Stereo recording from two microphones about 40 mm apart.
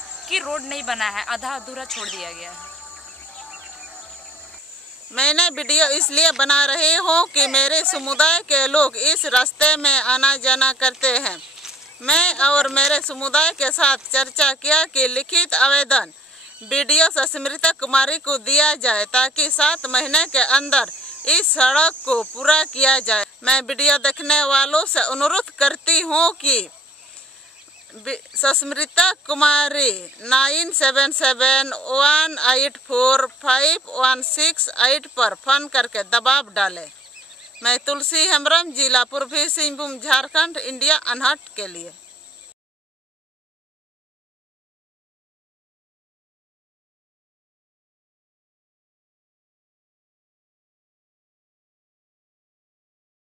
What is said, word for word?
कि रोड नहीं बना है, आधा अधूरा छोड़ दिया गया है। मैंने वीडियो इसलिए बना रही हूँ कि मेरे समुदाय के लोग इस रास्ते में आना जाना करते हैं। मैं और मेरे समुदाय के साथ चर्चा किया कि लिखित आवेदन बीडीओ स्मृति कुमारी को दिया जाए ताकि सात महीने के अंदर इस सड़क को पूरा किया जाए। मैं वीडियो देखने वालों से अनुरोध करती हूँ कि स्मृति कुमारी nine seven seven one eight four five one six eight पर फोन करके दबाव डालें। मैं तुलसी हेम्ब्रम, जिला पूर्वी सिंहभूम, झारखंड, इंडिया अनहट के लिए।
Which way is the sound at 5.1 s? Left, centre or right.
Left.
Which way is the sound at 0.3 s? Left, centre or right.
Centre.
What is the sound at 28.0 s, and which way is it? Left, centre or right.
Speech, centre.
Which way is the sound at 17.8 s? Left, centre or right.
Left.